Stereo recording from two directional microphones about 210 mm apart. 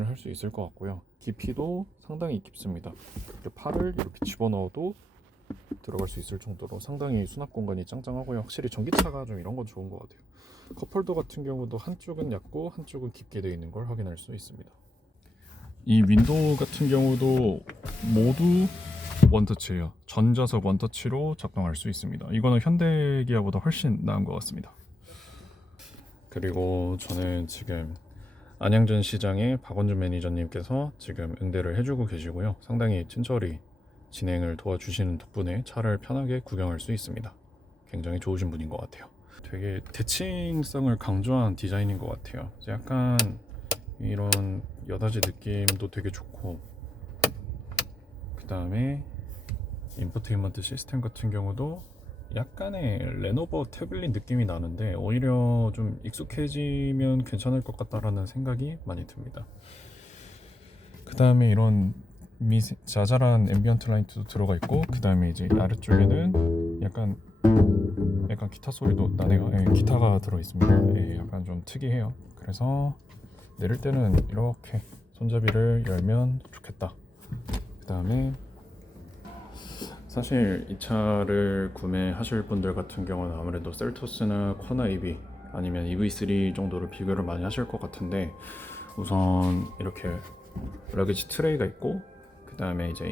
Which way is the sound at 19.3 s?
5° left (ahead or behind).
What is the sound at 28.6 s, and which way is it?
Speech, 5° left (ahead or behind).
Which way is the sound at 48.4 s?
10° right (ahead or behind).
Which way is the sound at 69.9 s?
25° left (ahead or behind).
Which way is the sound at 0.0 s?
30° right (ahead or behind).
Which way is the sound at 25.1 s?
Centre (ahead or behind).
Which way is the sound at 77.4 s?
20° left (ahead or behind).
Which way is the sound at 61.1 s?
25° left (ahead or behind).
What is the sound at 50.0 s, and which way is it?
Speech, 15° left (ahead or behind).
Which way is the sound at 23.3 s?
5° left (ahead or behind).